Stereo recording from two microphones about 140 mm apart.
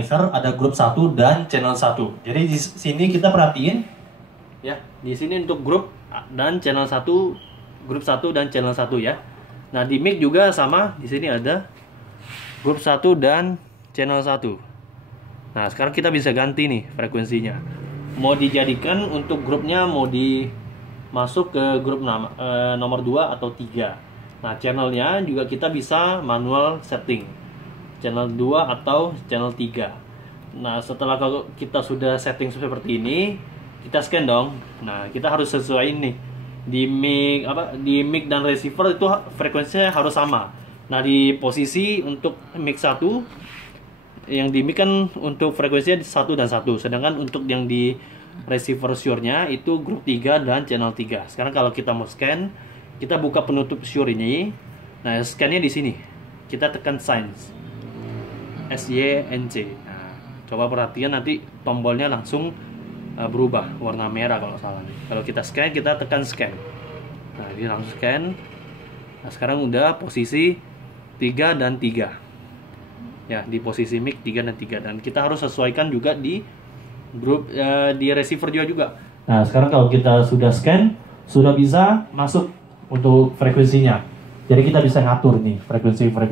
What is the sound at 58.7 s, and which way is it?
Speech, 90° left.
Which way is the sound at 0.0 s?
45° right (ahead or behind).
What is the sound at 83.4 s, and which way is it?
Speech, 25° right (ahead or behind).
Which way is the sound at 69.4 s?
90° left.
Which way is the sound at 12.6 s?
75° left (ahead or behind).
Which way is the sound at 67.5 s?
90° left.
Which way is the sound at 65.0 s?
90° left.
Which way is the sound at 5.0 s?
55° left (ahead or behind).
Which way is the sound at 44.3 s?
75° left (ahead or behind).